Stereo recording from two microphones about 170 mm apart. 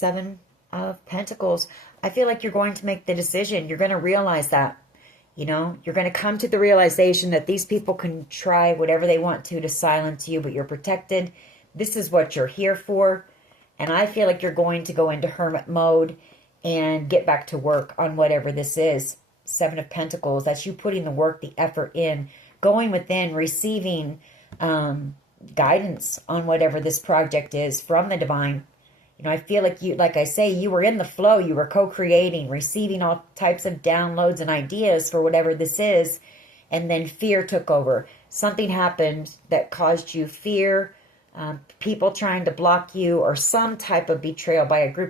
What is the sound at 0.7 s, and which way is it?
Speech, 55° left (ahead or behind).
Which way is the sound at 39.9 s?
60° left (ahead or behind).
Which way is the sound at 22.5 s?
45° left (ahead or behind).